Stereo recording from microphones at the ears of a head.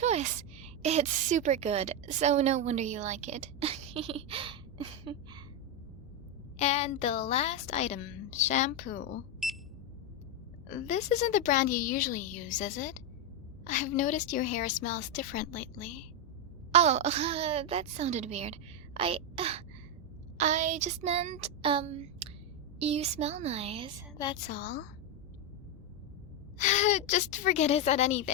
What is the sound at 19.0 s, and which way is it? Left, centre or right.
A woman's voice, right.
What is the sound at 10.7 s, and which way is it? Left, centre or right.
A woman's voice, left.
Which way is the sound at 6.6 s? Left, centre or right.
Left.